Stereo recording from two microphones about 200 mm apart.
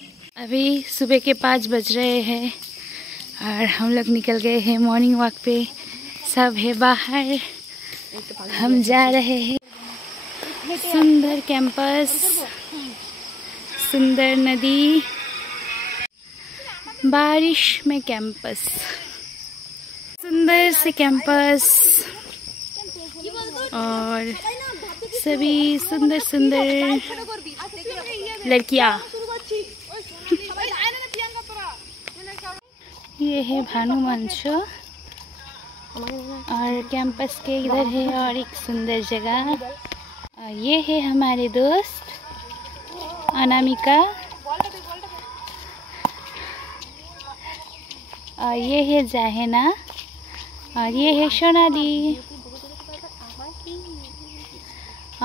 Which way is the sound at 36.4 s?
20° left (ahead or behind).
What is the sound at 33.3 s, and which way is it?
Speech, 20° left (ahead or behind).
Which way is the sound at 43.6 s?
25° left (ahead or behind).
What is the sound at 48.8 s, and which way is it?
Speech, 20° left (ahead or behind).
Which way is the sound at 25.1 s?
Centre (ahead or behind).